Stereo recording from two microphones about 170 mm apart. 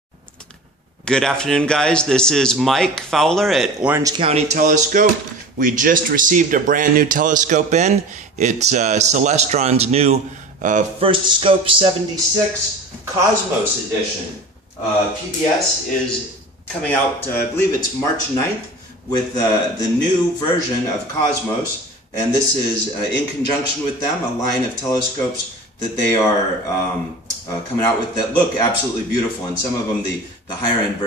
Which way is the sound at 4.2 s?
40° right (ahead or behind).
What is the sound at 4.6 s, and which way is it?
Speech, 50° right (ahead or behind).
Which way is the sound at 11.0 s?
30° right (ahead or behind).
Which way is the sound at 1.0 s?
5° left (ahead or behind).